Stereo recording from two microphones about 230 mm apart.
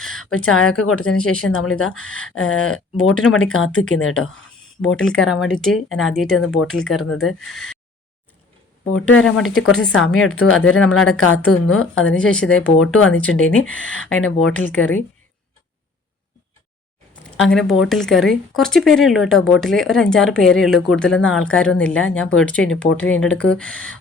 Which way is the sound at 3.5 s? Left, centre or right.
Left.